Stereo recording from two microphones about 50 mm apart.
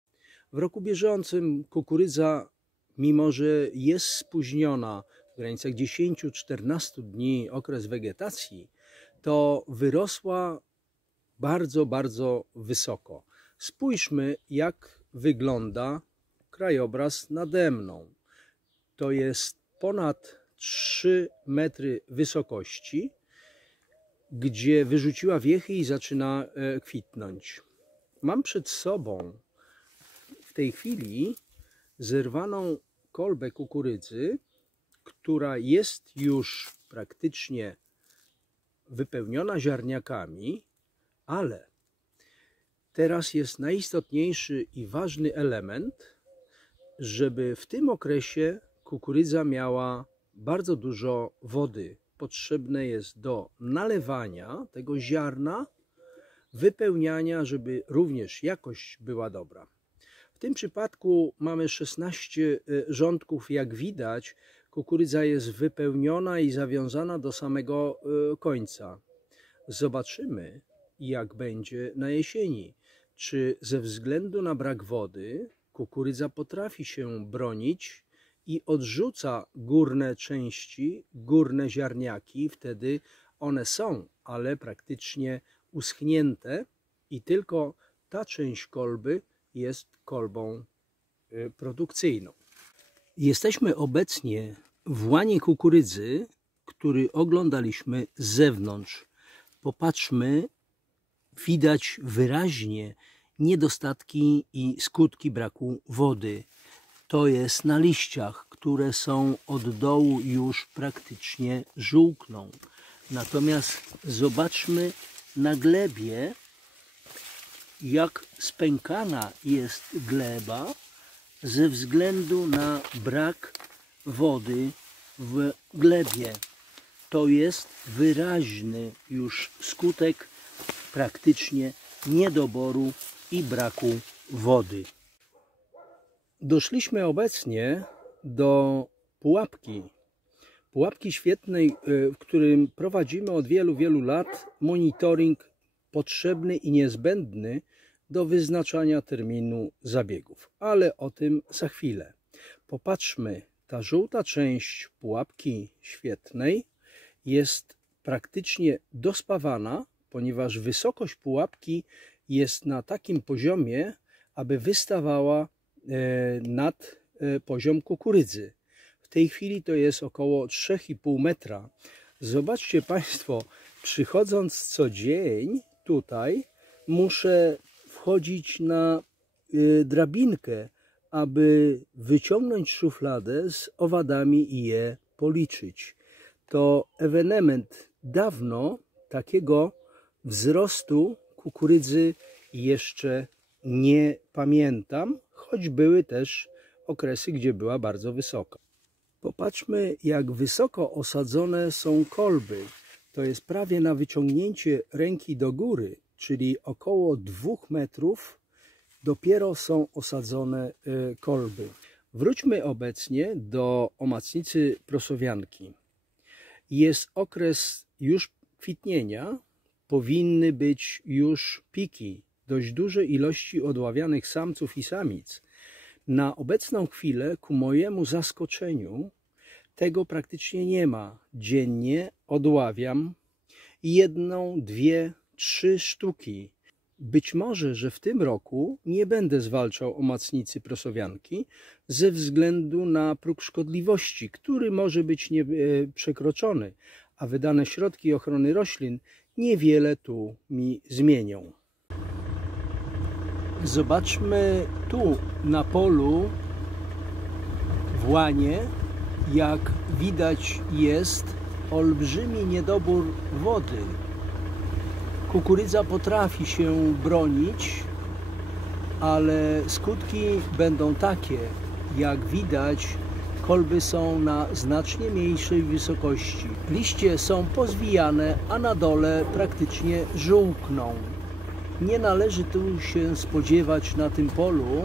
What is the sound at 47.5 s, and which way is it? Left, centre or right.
Speech, centre.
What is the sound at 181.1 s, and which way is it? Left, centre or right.
Speech, right.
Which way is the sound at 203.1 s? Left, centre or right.
Right.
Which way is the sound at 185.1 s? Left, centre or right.
Right.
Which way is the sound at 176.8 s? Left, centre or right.
Right.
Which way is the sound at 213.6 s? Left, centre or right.
Centre.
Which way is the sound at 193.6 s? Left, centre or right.
Centre.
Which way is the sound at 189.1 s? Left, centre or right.
Right.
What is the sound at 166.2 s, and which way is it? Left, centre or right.
Speech, right.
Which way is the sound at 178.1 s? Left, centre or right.
Right.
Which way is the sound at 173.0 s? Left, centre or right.
Right.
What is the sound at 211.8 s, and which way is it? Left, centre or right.
Speech, right.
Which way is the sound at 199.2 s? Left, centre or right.
Right.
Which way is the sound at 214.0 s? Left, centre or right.
Right.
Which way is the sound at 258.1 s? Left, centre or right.
Right.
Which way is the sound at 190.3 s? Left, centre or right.
Right.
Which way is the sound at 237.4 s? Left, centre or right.
Right.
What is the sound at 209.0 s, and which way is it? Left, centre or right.
Speech, right.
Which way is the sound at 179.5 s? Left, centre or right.
Right.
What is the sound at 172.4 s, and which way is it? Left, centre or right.
Speech, right.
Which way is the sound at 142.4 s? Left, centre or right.
Right.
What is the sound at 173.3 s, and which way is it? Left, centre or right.
Speech, right.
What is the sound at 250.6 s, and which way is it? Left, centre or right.
Speech, right.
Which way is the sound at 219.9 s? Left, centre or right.
Right.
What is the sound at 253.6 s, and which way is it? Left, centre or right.
Speech, centre.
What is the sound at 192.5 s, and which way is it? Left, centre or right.
Speech, right.